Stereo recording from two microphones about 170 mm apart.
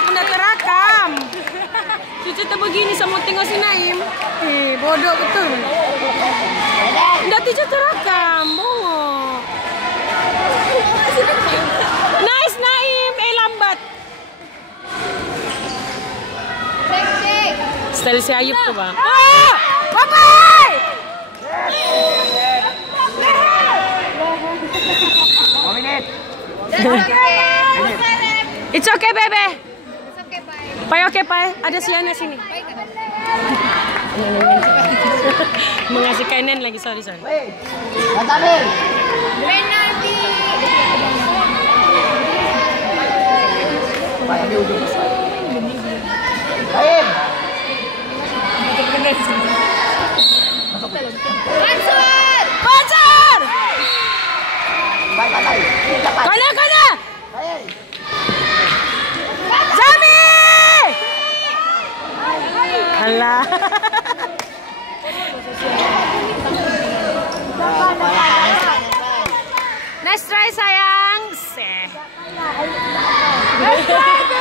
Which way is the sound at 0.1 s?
20° left (ahead or behind).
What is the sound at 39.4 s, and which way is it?
Music, 75° left (ahead or behind).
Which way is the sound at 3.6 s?
20° left (ahead or behind).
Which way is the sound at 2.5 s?
30° left (ahead or behind).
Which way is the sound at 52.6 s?
25° left (ahead or behind).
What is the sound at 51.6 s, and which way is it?
Crowd, 55° left (ahead or behind).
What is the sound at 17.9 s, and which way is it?
A child's voice, 30° left (ahead or behind).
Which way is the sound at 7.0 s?
30° left (ahead or behind).